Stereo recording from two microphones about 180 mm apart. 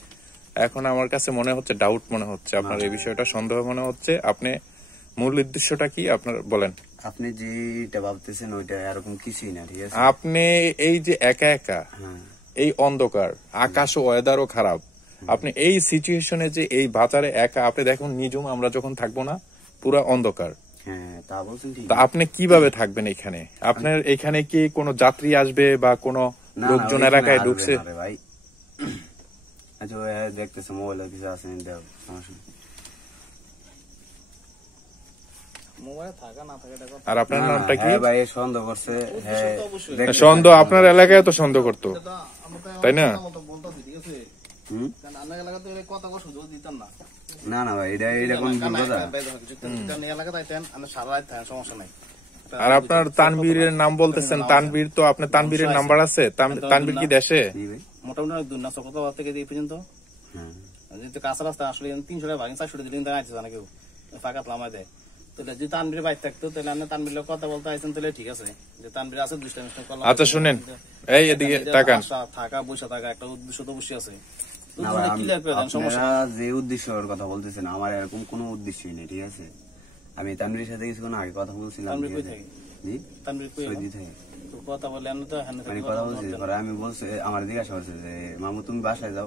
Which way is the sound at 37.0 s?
10° left (ahead or behind).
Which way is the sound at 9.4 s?
15° left (ahead or behind).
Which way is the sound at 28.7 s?
20° left (ahead or behind).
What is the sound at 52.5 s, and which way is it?
A man's voice, 10° left (ahead or behind).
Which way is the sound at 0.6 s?
15° left (ahead or behind).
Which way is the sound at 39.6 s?
Centre (ahead or behind).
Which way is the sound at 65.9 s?
15° right (ahead or behind).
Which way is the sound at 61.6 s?
15° right (ahead or behind).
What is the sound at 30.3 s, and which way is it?
Speech, 20° left (ahead or behind).